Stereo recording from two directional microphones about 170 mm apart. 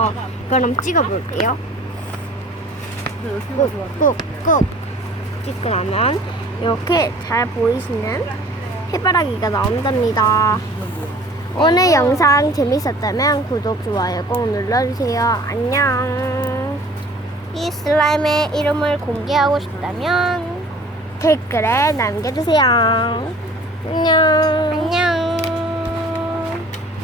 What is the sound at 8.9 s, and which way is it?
A woman's voice, 20° left (ahead or behind).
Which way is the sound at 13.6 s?
20° left (ahead or behind).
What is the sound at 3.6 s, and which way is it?
Speech, 45° left (ahead or behind).